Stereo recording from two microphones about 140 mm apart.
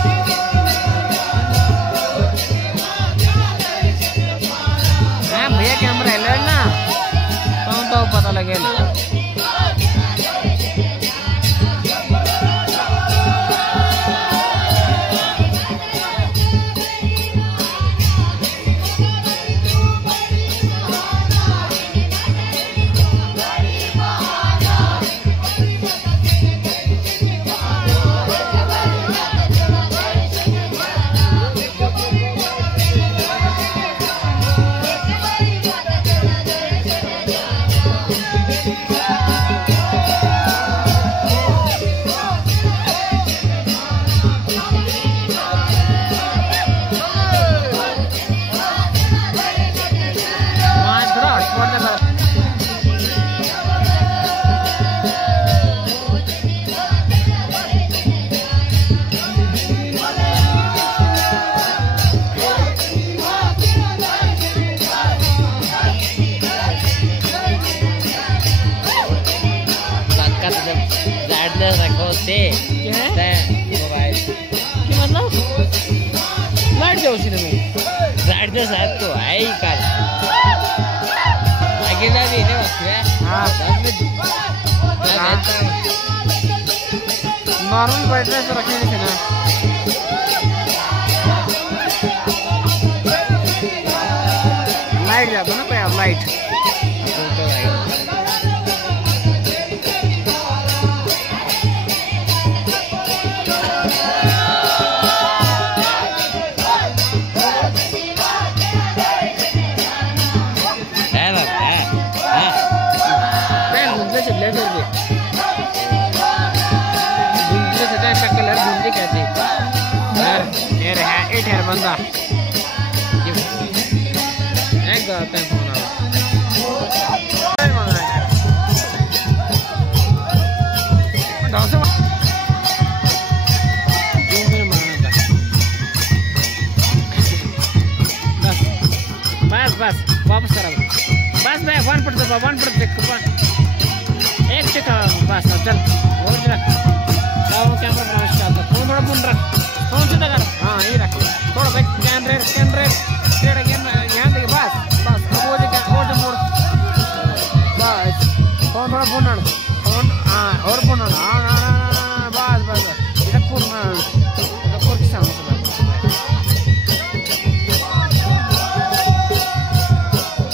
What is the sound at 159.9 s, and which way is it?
Music, 30° right (ahead or behind).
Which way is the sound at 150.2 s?
40° right (ahead or behind).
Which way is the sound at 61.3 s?
40° left (ahead or behind).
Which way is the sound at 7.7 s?
5° left (ahead or behind).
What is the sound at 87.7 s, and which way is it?
Music, 10° left (ahead or behind).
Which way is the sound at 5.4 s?
5° left (ahead or behind).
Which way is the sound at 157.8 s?
30° right (ahead or behind).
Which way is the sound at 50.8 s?
25° left (ahead or behind).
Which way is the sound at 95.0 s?
20° left (ahead or behind).